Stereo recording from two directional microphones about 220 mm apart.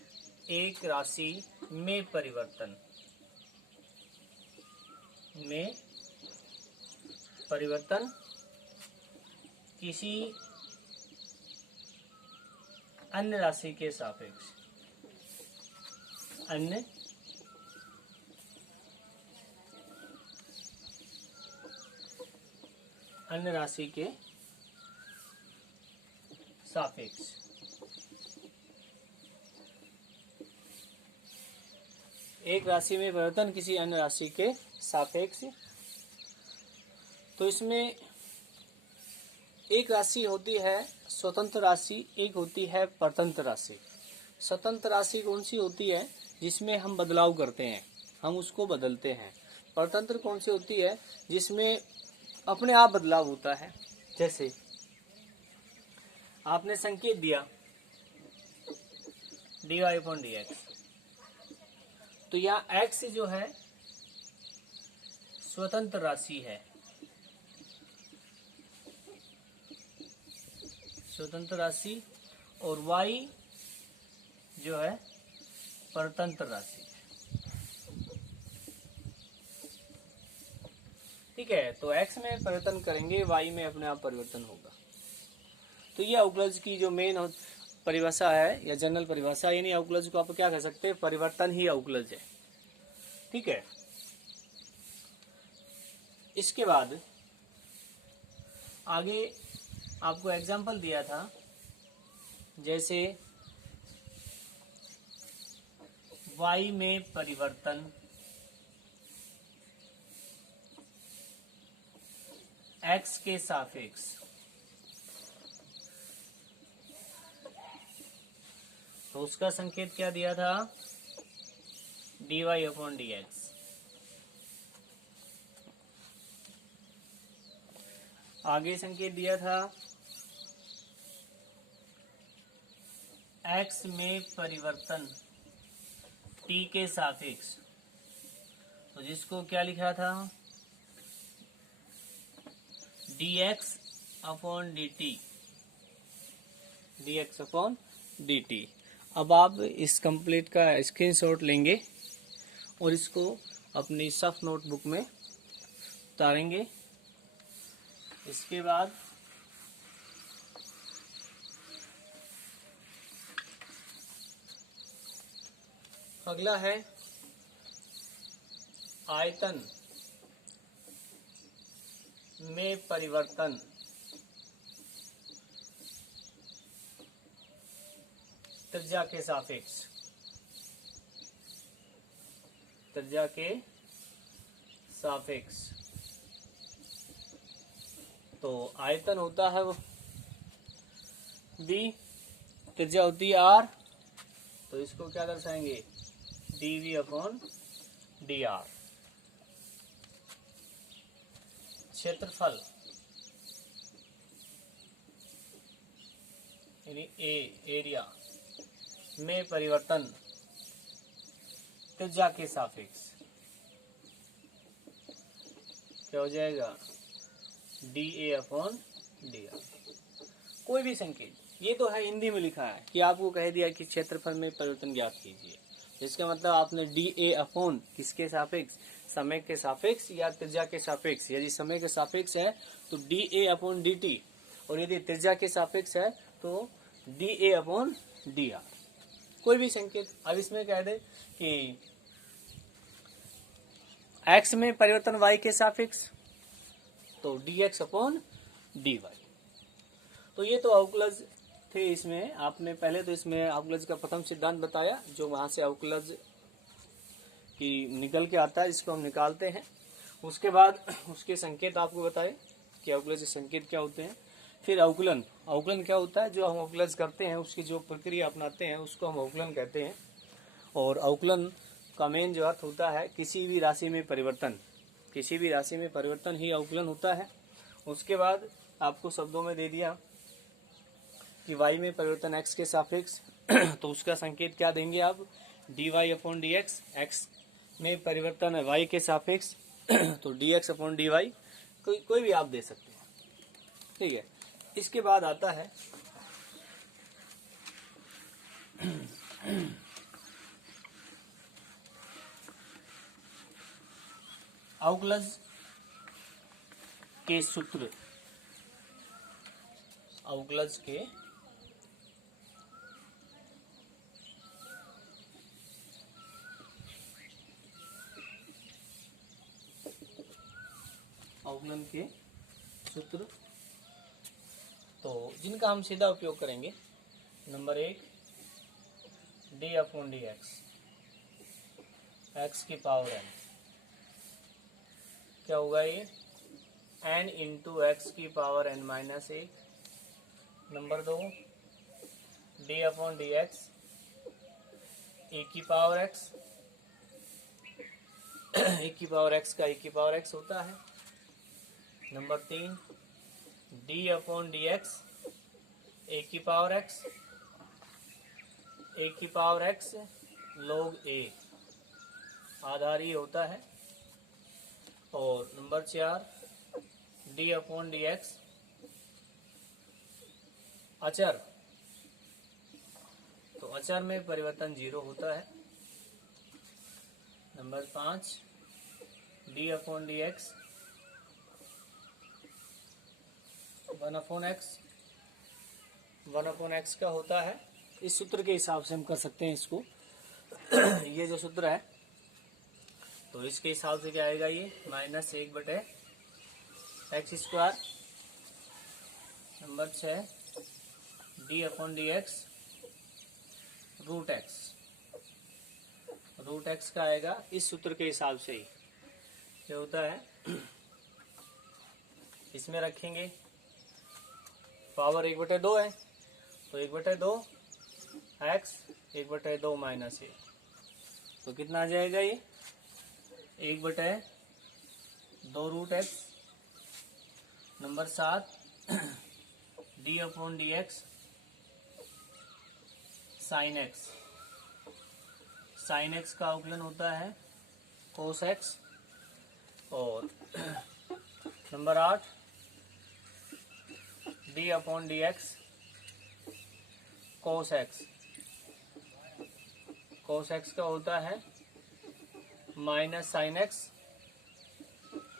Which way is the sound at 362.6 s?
15° right (ahead or behind).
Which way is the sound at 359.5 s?
15° right (ahead or behind).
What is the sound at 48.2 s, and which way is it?
Speech, 25° right (ahead or behind).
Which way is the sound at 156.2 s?
45° right (ahead or behind).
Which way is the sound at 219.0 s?
45° left (ahead or behind).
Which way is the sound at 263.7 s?
25° right (ahead or behind).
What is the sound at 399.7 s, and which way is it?
Speech, 20° right (ahead or behind).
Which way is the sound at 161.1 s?
45° left (ahead or behind).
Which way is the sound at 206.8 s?
20° right (ahead or behind).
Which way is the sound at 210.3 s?
45° left (ahead or behind).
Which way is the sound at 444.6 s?
10° right (ahead or behind).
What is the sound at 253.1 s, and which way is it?
Speech, 25° right (ahead or behind).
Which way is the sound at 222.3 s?
25° right (ahead or behind).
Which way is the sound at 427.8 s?
15° right (ahead or behind).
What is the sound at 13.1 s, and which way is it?
Speech, centre (ahead or behind).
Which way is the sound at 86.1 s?
25° right (ahead or behind).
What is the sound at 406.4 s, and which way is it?
Speech, 15° right (ahead or behind).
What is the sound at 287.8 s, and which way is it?
A woman's voice, 15° left (ahead or behind).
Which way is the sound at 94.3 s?
45° left (ahead or behind).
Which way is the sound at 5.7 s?
45° left (ahead or behind).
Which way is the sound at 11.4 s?
45° left (ahead or behind).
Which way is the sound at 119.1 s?
10° right (ahead or behind).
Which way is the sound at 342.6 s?
25° right (ahead or behind).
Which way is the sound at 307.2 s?
10° right (ahead or behind).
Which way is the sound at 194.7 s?
Centre (ahead or behind).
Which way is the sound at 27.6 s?
45° left (ahead or behind).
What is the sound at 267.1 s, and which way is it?
Speech, 15° left (ahead or behind).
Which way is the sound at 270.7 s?
10° right (ahead or behind).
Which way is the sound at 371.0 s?
15° right (ahead or behind).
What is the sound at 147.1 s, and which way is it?
Speech, 15° right (ahead or behind).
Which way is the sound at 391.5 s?
20° right (ahead or behind).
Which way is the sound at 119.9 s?
5° right (ahead or behind).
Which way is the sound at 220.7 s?
5° right (ahead or behind).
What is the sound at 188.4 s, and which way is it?
Speech, 5° right (ahead or behind).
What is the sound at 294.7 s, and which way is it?
A woman's voice, 10° right (ahead or behind).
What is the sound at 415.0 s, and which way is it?
Speech, 15° right (ahead or behind).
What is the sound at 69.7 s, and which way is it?
Music, 45° left (ahead or behind).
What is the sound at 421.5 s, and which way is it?
Speech, 15° right (ahead or behind).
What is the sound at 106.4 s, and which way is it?
Speech, 15° right (ahead or behind).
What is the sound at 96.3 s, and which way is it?
Speech, 30° right (ahead or behind).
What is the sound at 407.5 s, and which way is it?
Speech, 35° right (ahead or behind).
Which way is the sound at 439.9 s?
10° right (ahead or behind).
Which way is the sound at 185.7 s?
50° left (ahead or behind).